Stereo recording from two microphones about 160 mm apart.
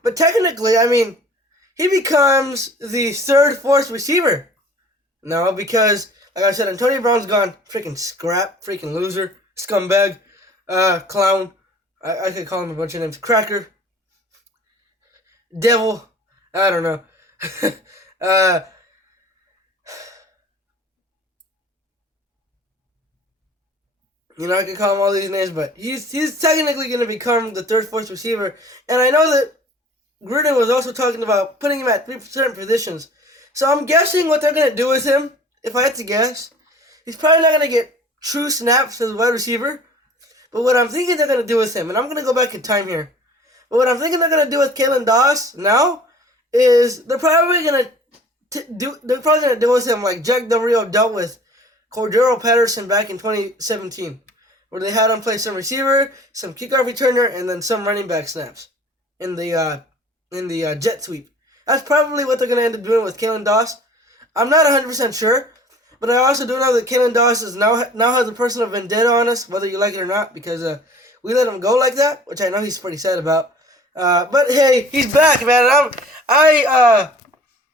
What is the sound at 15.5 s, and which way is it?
Speech, 20° right (ahead or behind).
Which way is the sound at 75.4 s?
Centre (ahead or behind).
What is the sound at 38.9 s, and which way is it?
Speech, 20° right (ahead or behind).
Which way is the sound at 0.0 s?
20° right (ahead or behind).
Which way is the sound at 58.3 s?
20° right (ahead or behind).